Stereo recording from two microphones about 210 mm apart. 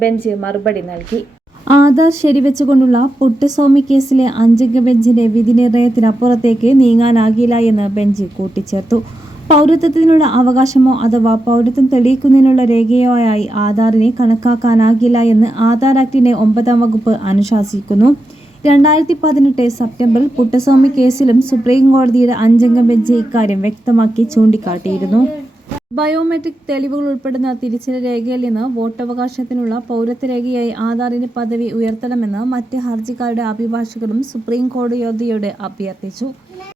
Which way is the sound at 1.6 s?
15° right (ahead or behind).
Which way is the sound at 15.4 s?
15° right (ahead or behind).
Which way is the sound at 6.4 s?
30° left (ahead or behind).